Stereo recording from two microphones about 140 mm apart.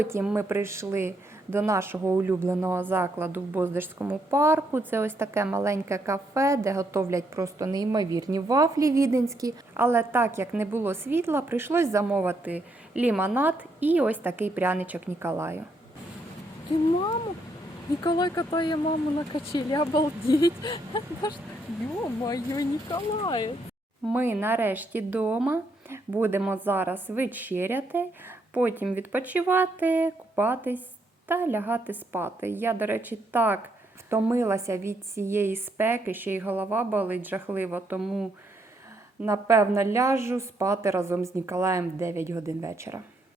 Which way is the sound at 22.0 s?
25° left (ahead or behind).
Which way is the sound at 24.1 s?
15° right (ahead or behind).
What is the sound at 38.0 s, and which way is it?
Speech, 5° right (ahead or behind).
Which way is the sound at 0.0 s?
15° right (ahead or behind).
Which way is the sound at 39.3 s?
20° right (ahead or behind).